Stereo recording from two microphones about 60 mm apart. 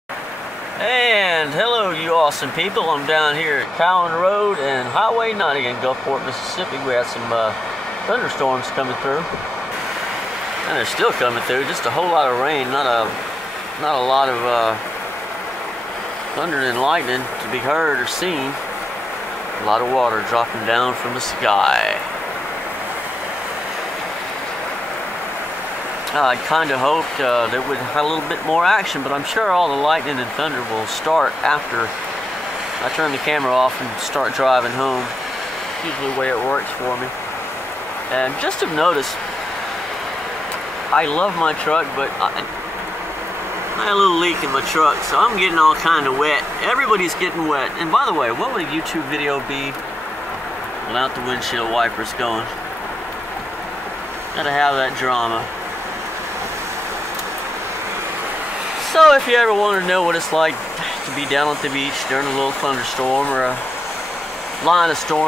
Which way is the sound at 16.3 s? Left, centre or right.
Centre.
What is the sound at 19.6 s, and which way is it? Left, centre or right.
Speech, centre.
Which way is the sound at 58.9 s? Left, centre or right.
Centre.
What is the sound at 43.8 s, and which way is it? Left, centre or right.
Speech, centre.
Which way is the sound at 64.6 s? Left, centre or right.
Centre.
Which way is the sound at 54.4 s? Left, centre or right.
Centre.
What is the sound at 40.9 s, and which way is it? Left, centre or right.
Speech, centre.